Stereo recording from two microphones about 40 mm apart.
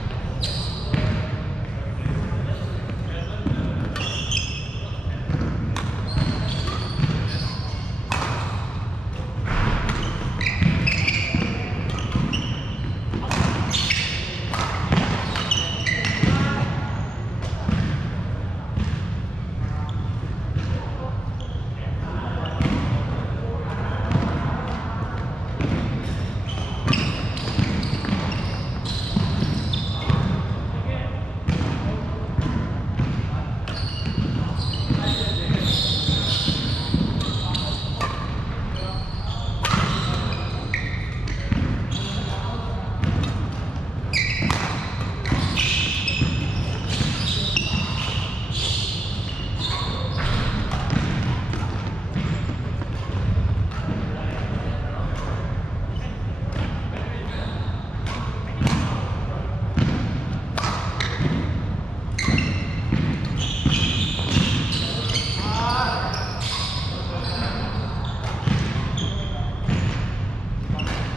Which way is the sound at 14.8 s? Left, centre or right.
Left.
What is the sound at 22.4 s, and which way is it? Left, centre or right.
Basketball bounce, left.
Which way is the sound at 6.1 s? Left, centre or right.
Left.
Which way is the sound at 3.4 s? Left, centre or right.
Centre.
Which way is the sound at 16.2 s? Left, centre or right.
Left.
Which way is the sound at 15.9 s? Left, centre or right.
Centre.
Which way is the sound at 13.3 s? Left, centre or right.
Centre.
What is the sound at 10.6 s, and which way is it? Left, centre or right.
Basketball bounce, left.